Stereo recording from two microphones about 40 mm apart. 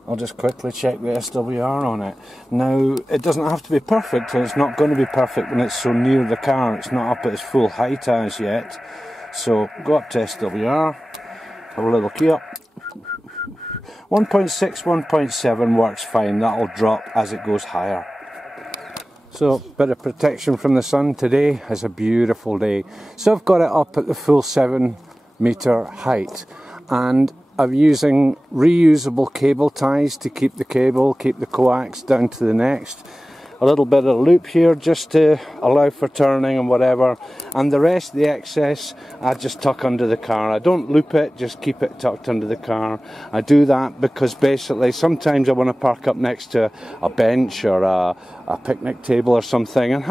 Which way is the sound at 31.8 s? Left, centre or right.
Centre.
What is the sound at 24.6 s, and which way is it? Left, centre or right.
Speech, right.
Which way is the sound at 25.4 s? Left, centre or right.
Right.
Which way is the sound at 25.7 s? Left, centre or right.
Centre.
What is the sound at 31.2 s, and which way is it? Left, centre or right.
Speech, right.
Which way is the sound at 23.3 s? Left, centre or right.
Centre.